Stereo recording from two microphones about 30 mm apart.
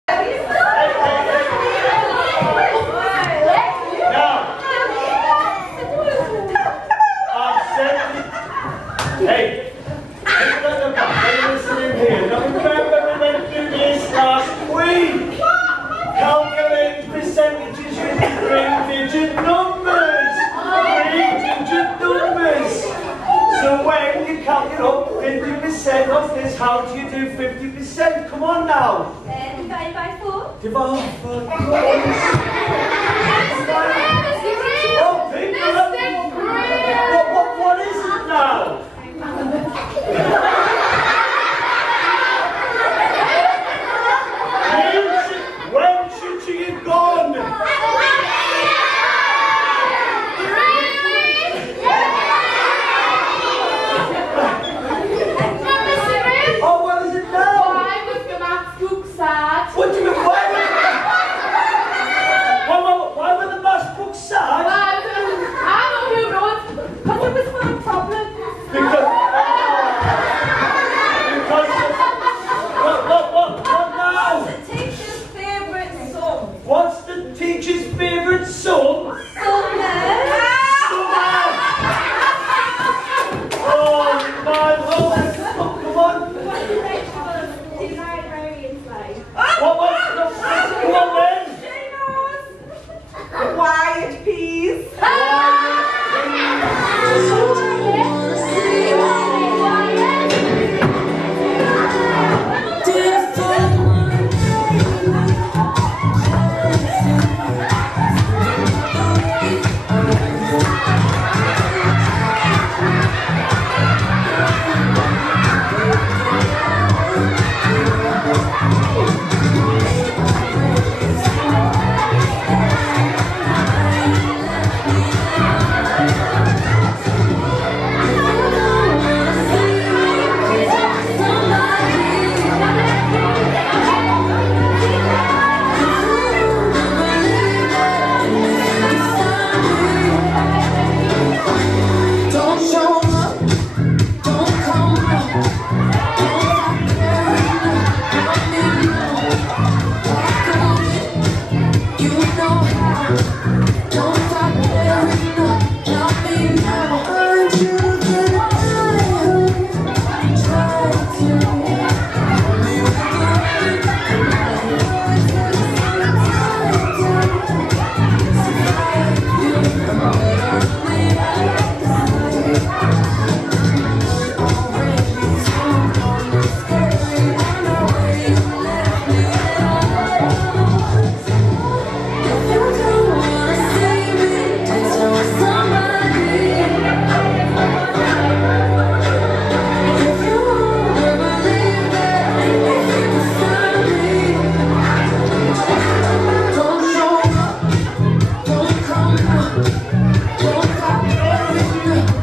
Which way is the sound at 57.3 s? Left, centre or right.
Centre.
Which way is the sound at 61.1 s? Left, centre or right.
Centre.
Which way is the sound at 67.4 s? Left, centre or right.
Centre.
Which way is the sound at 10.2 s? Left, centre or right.
Left.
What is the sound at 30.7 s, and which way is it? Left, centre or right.
A woman's voice, centre.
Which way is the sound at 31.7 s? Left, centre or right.
Centre.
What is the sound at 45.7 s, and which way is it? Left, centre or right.
Music, centre.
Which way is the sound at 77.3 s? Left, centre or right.
Centre.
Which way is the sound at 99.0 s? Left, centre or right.
Left.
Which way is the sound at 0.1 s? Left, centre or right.
Centre.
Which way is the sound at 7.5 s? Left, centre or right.
Centre.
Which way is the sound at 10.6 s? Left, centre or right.
Centre.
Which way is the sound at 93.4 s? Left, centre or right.
Centre.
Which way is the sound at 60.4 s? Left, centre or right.
Centre.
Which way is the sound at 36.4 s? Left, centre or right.
Centre.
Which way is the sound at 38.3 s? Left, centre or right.
Centre.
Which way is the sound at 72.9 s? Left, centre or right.
Centre.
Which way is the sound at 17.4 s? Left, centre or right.
Centre.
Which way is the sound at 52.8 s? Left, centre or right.
Centre.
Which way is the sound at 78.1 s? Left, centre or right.
Centre.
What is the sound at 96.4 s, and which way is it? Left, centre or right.
Music, centre.